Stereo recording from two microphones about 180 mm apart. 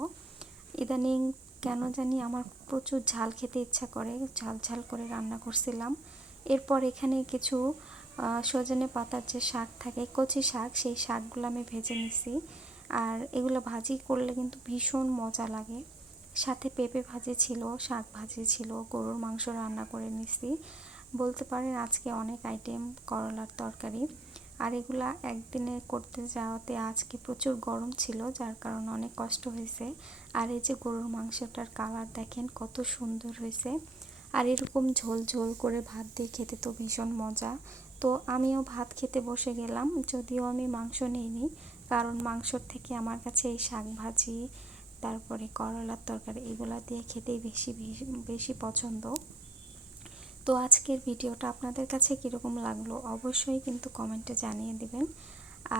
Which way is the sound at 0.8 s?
5° right (ahead or behind).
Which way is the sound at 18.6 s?
10° right (ahead or behind).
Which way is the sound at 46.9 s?
40° right (ahead or behind).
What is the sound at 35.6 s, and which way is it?
Speech, 15° right (ahead or behind).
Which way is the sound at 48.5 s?
10° right (ahead or behind).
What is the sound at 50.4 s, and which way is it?
Speech, 5° right (ahead or behind).